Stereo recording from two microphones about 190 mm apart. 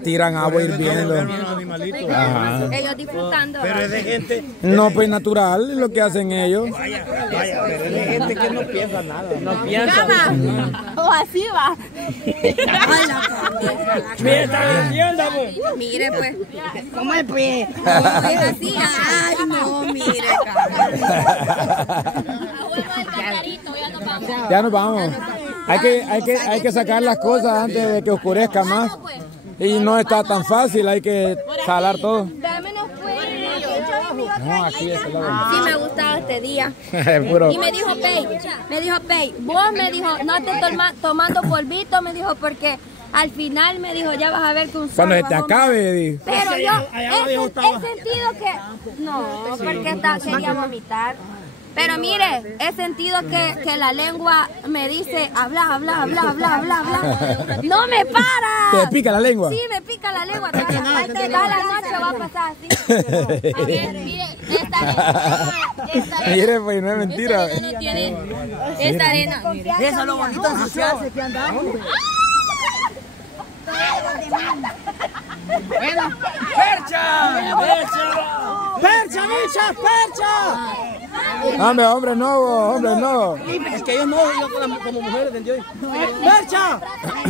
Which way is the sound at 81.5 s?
20° left (ahead or behind).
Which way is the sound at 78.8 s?
65° left (ahead or behind).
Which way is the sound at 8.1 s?
15° left (ahead or behind).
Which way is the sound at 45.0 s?
45° left (ahead or behind).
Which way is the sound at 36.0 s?
35° left (ahead or behind).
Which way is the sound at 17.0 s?
40° right (ahead or behind).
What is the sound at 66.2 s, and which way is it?
Speech, 20° left (ahead or behind).